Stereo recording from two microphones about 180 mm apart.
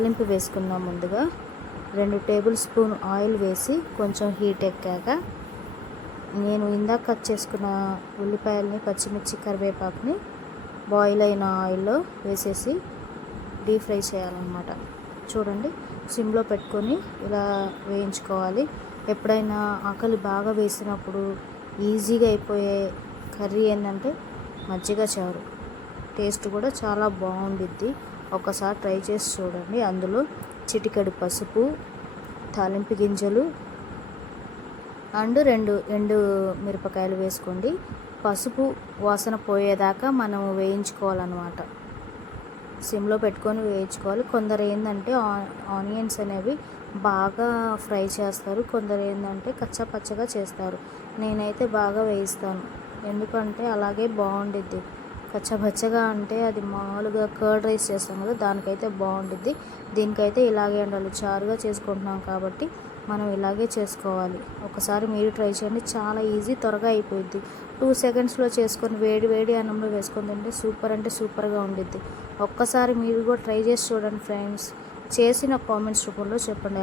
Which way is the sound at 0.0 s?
20° left (ahead or behind).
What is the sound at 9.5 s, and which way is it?
Speech, 20° left (ahead or behind).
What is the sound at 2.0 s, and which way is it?
Speech, 15° left (ahead or behind).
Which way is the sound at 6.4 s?
20° left (ahead or behind).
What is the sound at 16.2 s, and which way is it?
Speech, 15° left (ahead or behind).